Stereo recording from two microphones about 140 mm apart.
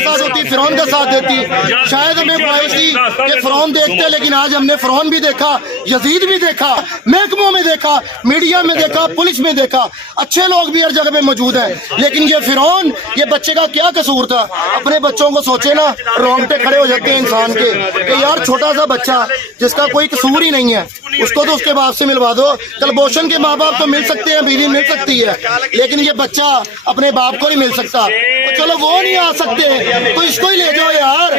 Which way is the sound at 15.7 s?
25° right (ahead or behind).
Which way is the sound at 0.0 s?
30° right (ahead or behind).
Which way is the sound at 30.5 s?
35° right (ahead or behind).